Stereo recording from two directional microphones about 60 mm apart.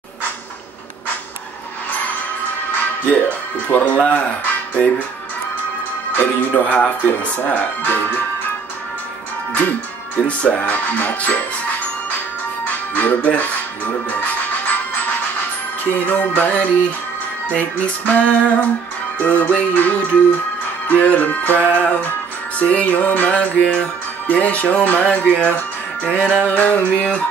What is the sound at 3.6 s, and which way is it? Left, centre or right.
Speech, left.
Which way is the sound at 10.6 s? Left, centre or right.
Left.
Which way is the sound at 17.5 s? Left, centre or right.
Left.